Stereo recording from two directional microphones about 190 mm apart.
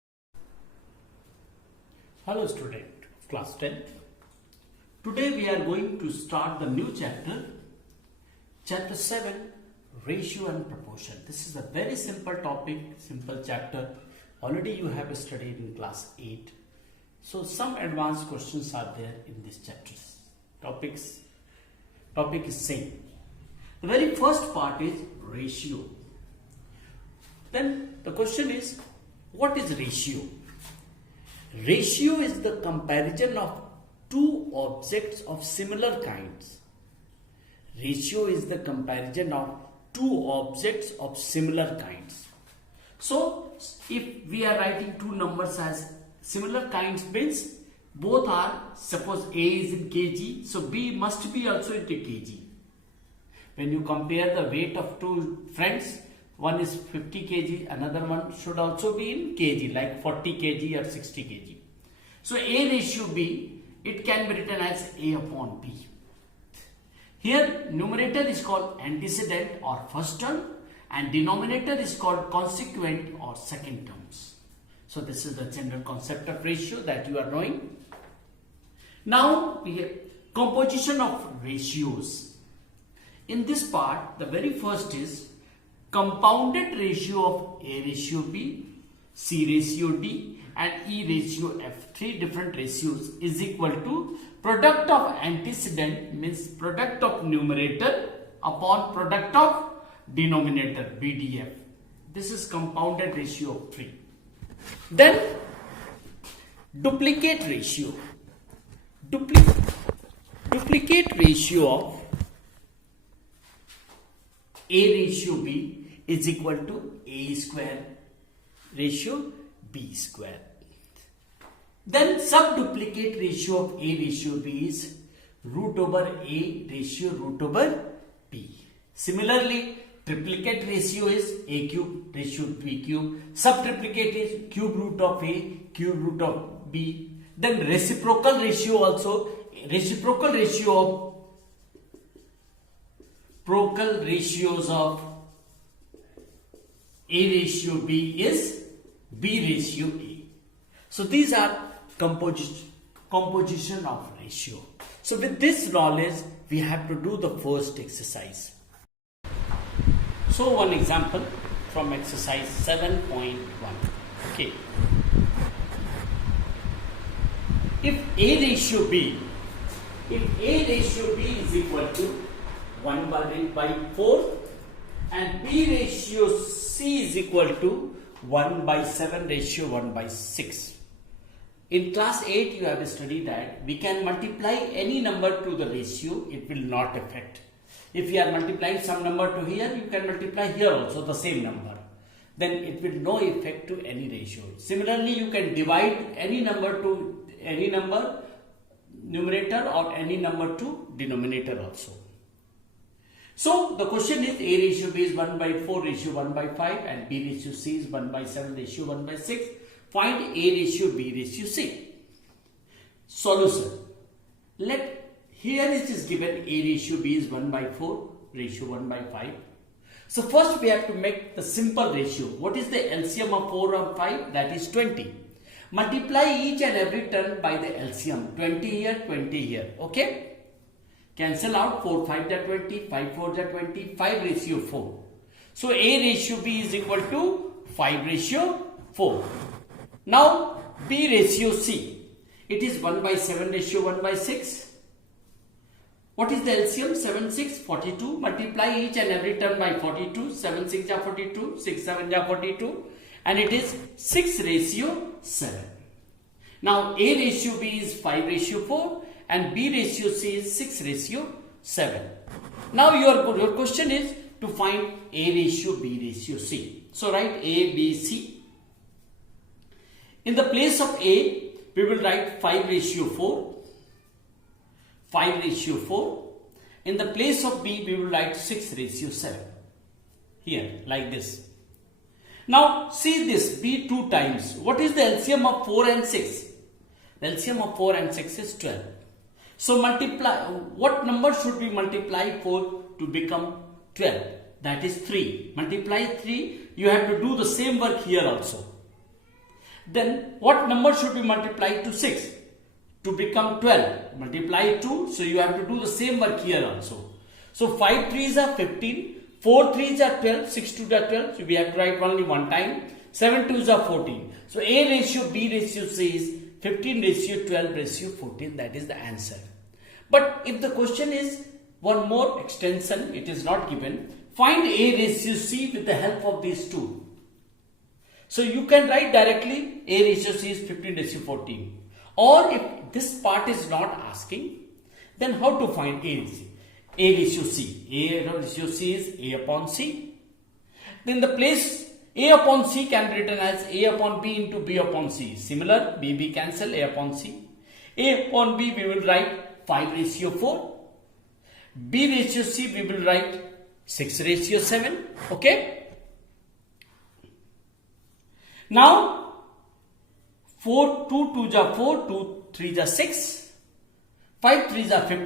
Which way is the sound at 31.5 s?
40° left (ahead or behind).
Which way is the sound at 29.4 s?
45° left (ahead or behind).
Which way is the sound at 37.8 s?
45° left (ahead or behind).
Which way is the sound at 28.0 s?
45° left (ahead or behind).